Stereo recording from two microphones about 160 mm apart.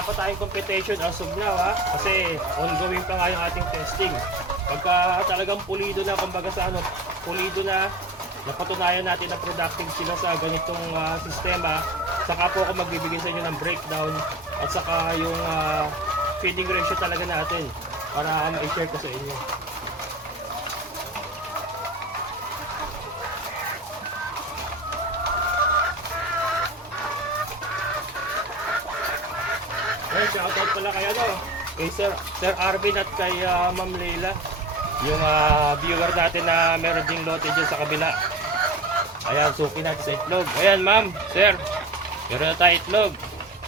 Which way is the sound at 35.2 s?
20° right (ahead or behind).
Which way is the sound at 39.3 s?
20° right (ahead or behind).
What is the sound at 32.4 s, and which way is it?
Speech, 10° right (ahead or behind).